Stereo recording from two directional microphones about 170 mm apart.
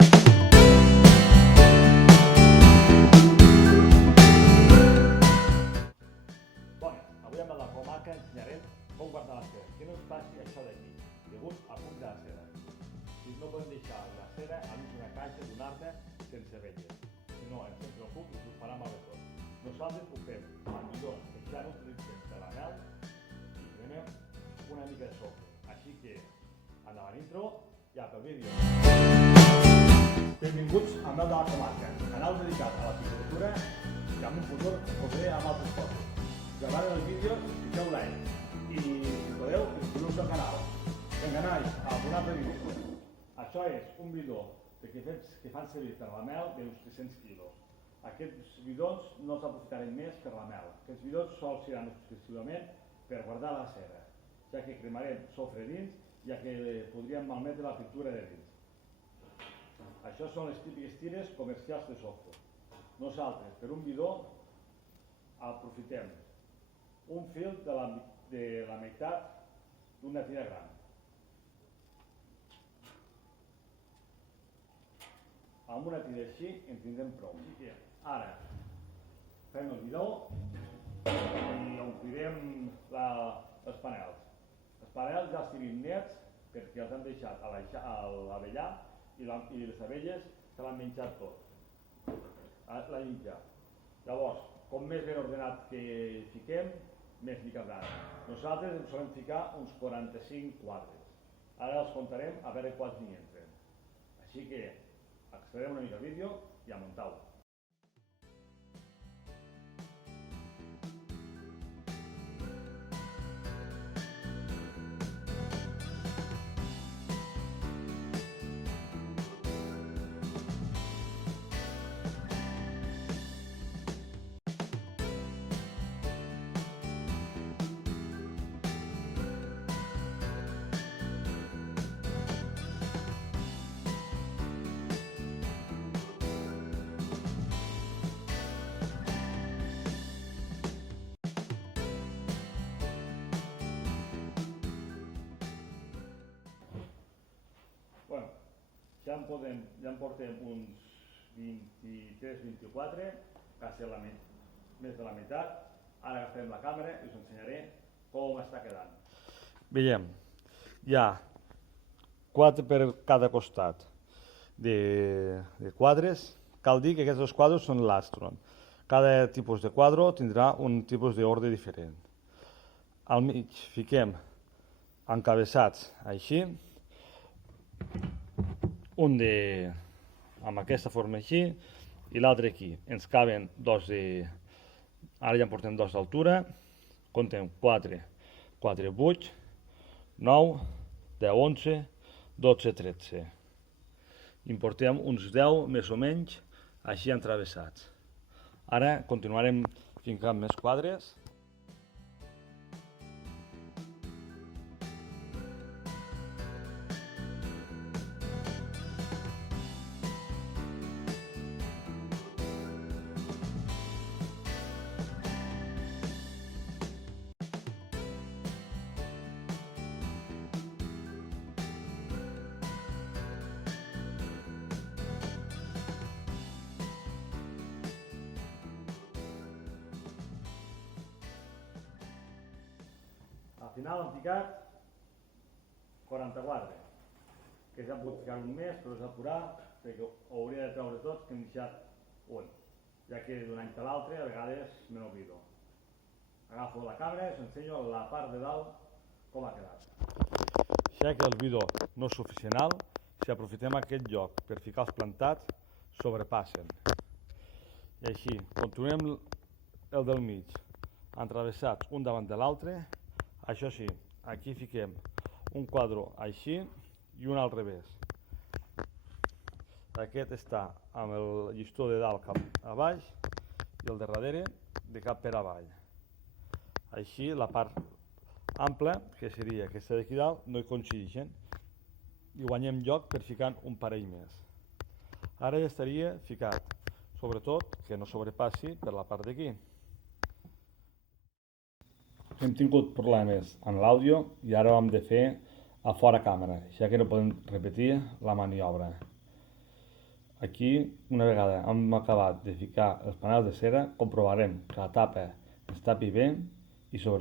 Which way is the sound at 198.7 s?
20° right (ahead or behind).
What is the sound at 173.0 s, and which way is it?
Speech, 20° right (ahead or behind).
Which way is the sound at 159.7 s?
20° right (ahead or behind).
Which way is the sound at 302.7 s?
25° right (ahead or behind).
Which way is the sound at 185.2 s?
15° right (ahead or behind).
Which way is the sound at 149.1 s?
15° left (ahead or behind).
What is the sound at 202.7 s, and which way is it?
Music, centre (ahead or behind).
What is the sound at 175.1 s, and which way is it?
Speech, 25° right (ahead or behind).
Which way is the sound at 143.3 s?
Centre (ahead or behind).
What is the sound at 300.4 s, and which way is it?
Speech, 30° right (ahead or behind).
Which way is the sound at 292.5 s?
35° right (ahead or behind).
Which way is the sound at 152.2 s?
15° left (ahead or behind).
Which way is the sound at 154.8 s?
10° left (ahead or behind).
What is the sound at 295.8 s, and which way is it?
Speech, 25° right (ahead or behind).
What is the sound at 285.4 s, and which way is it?
A man's voice, 15° right (ahead or behind).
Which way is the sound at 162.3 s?
25° right (ahead or behind).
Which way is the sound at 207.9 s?
Centre (ahead or behind).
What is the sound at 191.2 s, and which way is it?
Speech, 10° right (ahead or behind).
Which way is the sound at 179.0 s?
15° right (ahead or behind).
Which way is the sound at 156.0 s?
10° left (ahead or behind).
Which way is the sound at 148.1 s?
20° left (ahead or behind).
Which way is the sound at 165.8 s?
20° right (ahead or behind).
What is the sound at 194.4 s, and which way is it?
Speech, 15° right (ahead or behind).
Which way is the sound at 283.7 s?
25° right (ahead or behind).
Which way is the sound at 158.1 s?
10° left (ahead or behind).